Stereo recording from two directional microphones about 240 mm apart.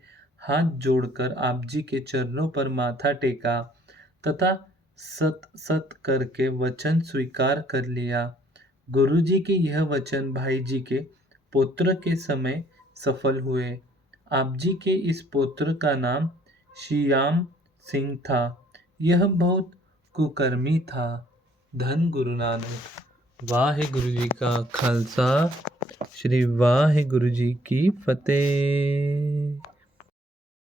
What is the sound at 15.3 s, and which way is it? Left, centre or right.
Speech, right.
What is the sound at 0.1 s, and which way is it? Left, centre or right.
Speech, right.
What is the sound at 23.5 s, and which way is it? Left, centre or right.
Speech, centre.